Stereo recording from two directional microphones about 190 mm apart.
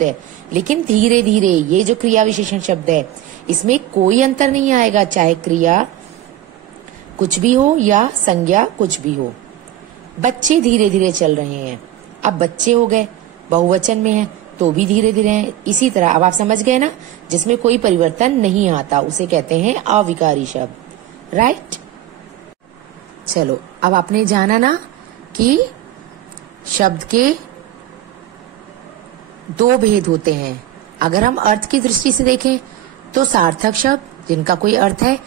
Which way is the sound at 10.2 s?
40° right (ahead or behind).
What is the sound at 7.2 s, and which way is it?
A woman's voice, 40° right (ahead or behind).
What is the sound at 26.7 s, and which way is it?
A woman's voice, 45° right (ahead or behind).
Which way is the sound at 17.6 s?
35° right (ahead or behind).